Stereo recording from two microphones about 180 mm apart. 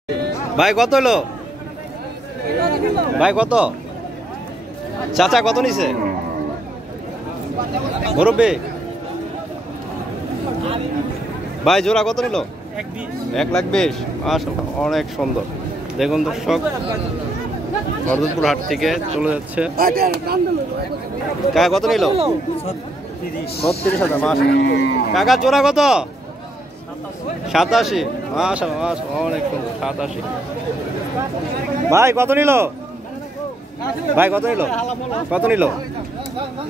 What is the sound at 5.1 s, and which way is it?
Speech, centre (ahead or behind).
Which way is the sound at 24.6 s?
65° left (ahead or behind).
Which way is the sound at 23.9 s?
10° left (ahead or behind).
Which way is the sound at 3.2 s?
5° right (ahead or behind).